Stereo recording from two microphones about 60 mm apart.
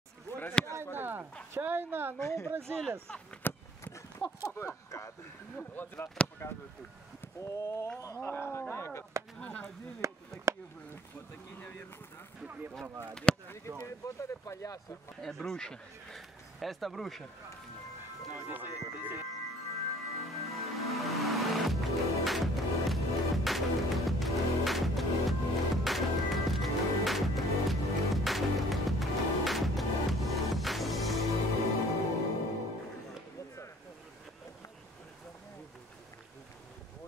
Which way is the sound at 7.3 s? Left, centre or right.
Left.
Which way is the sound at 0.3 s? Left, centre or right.
Left.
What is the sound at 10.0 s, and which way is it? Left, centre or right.
Chop, right.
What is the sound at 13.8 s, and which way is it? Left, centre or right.
Speech, left.